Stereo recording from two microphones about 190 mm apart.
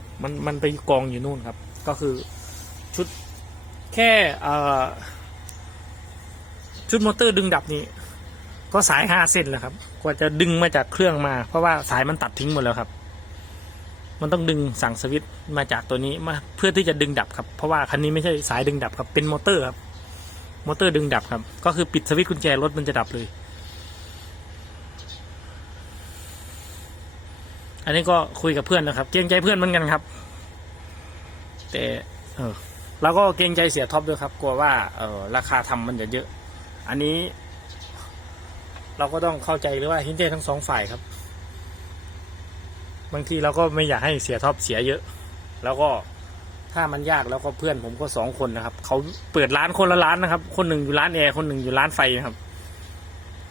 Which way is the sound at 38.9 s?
15° right (ahead or behind).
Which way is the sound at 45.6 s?
10° right (ahead or behind).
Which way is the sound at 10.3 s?
Centre (ahead or behind).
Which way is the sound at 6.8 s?
10° right (ahead or behind).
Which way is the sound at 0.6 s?
10° right (ahead or behind).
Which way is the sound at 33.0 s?
15° right (ahead or behind).